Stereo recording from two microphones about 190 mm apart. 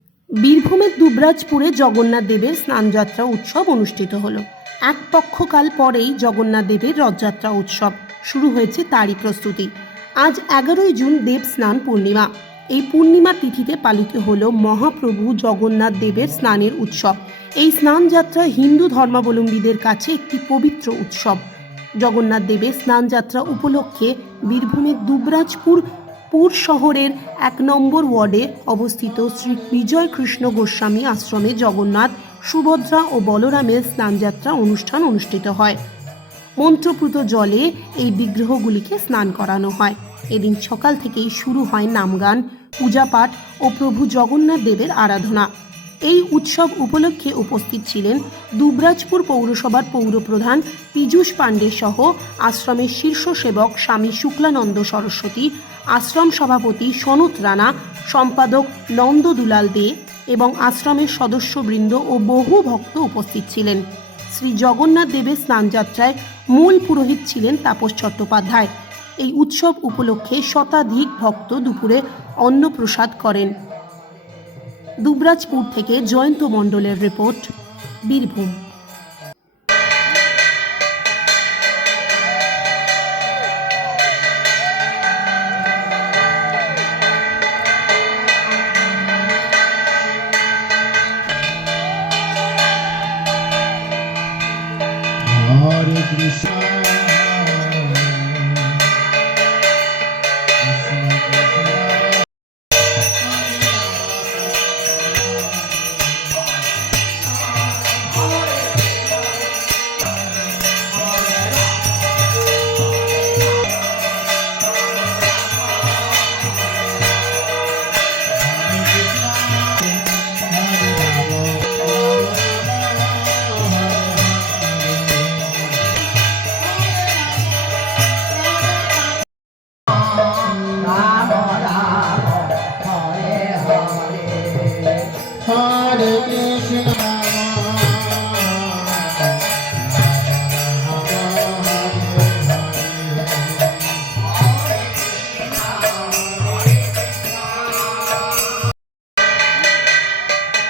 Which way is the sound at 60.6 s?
20° left (ahead or behind).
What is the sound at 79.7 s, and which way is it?
Cowbell, 65° left (ahead or behind).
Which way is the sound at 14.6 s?
40° left (ahead or behind).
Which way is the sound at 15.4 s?
15° left (ahead or behind).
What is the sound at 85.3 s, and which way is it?
Music, 65° left (ahead or behind).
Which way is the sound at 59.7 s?
85° left.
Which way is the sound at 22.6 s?
20° left (ahead or behind).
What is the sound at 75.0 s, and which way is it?
A woman's voice, 20° left (ahead or behind).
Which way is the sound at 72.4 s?
20° left (ahead or behind).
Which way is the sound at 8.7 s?
20° left (ahead or behind).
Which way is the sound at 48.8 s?
20° left (ahead or behind).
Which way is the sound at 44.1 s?
20° left (ahead or behind).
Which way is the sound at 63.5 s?
25° left (ahead or behind).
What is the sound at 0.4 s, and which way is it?
A woman's voice, 15° left (ahead or behind).